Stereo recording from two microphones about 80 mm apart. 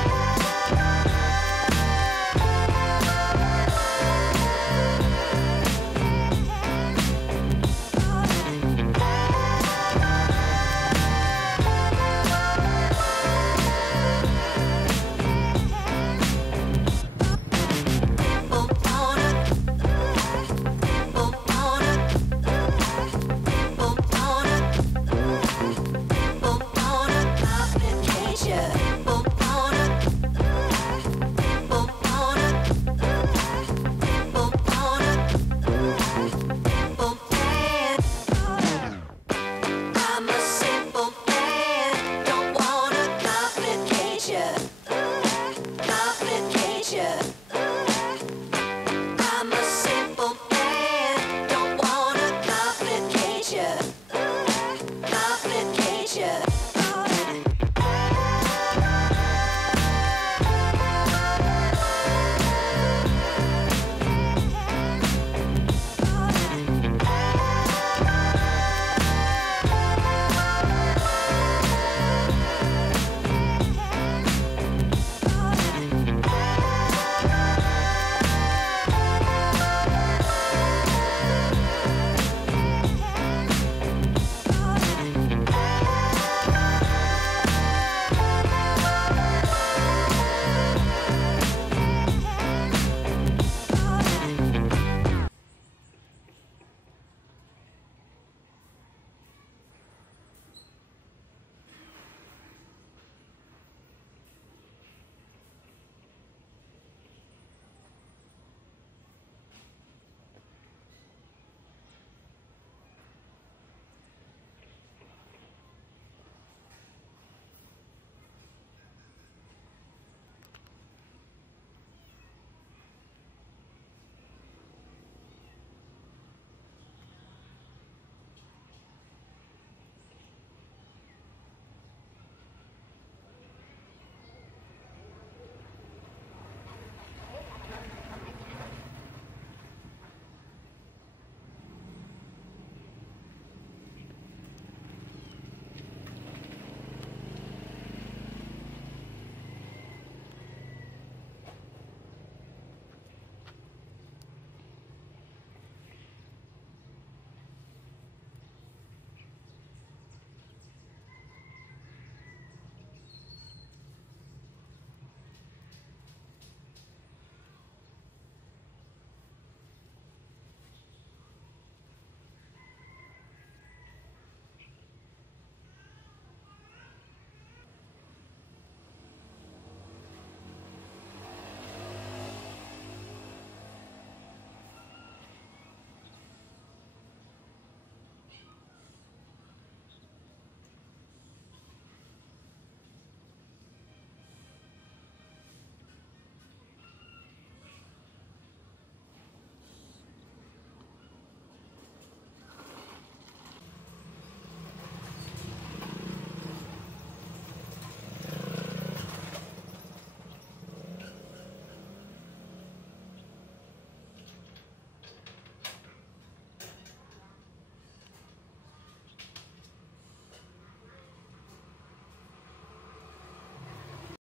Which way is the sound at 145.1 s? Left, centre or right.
Right.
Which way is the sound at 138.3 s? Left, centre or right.
Centre.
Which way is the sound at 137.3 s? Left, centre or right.
Left.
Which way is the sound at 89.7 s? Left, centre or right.
Centre.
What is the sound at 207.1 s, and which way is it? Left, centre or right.
Vehicle, left.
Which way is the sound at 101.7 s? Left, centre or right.
Right.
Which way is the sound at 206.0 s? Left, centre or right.
Right.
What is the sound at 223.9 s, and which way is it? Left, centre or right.
Vehicle, left.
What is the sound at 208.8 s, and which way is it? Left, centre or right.
Vehicle, right.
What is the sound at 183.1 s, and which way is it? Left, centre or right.
Vehicle, left.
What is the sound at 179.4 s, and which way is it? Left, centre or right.
Vehicle, right.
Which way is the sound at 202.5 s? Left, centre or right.
Right.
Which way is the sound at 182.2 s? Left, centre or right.
Centre.